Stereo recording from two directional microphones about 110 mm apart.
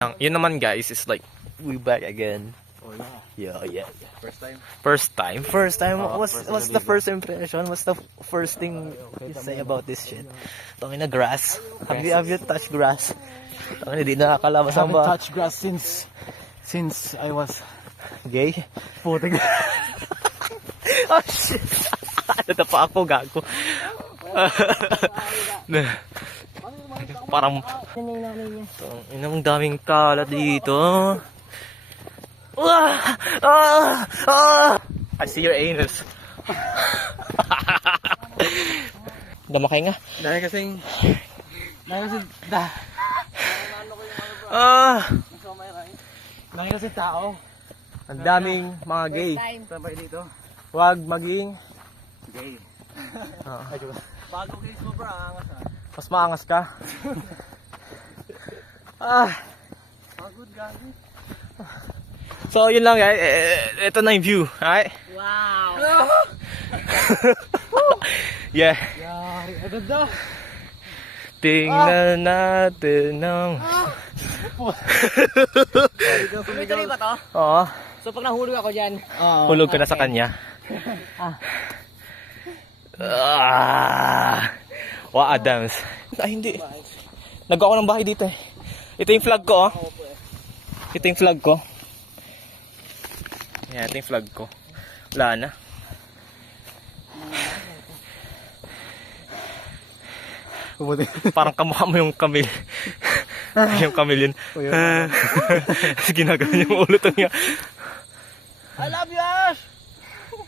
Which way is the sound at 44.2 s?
15° left (ahead or behind).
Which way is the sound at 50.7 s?
35° left (ahead or behind).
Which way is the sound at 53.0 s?
30° right (ahead or behind).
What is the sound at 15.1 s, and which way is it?
Speech, 65° left (ahead or behind).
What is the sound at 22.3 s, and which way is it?
Speech, 20° right (ahead or behind).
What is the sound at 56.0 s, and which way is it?
Speech, 35° left (ahead or behind).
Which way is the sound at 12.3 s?
30° right (ahead or behind).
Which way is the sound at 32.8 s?
15° right (ahead or behind).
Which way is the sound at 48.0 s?
25° left (ahead or behind).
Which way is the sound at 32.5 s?
Centre (ahead or behind).